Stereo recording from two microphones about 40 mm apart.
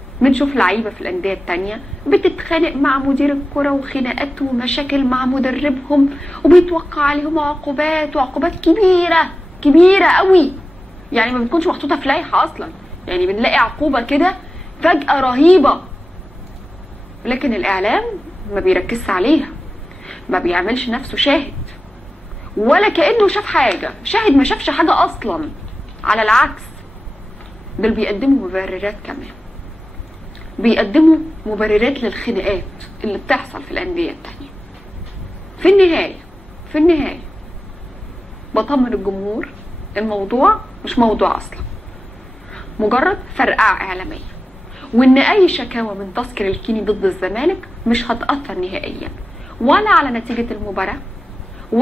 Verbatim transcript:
بنشوف لعيبه في الانديه التانيه بتتخانق مع مدير الكره وخناقات ومشاكل مع مدربهم وبيتوقع عليهم عقوبات وعقوبات كبيره كبيره قوي، يعني ما بتكونش محطوطه في لائحه اصلا، يعني بنلاقي عقوبه كده فجاه رهيبه، لكن الاعلام ما بيركزش عليها، ما بيعملش نفسه شاهد ولا كانه شاف حاجه، شاهد ما شافش حاجه اصلا، على العكس دول بيقدموا مبررات، كمان بيقدموا مبررات للخناقات اللي بتحصل في الانديه التانيه. في النهايه في النهايه بطمن الجمهور الموضوع مش موضوع اصلا، مجرد فرقعه اعلاميه، وان اي شكاوى من تذكر الكيني ضد الزمالك مش هتاثر نهائيا ولا على نتيجه المباراه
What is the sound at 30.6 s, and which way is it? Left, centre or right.
A woman's voice, centre.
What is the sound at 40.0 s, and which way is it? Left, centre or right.
A woman's voice, centre.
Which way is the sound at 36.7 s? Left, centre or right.
Left.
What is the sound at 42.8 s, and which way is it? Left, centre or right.
A woman's voice, centre.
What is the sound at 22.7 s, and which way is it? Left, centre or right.
A woman's voice, left.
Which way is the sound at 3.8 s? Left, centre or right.
Left.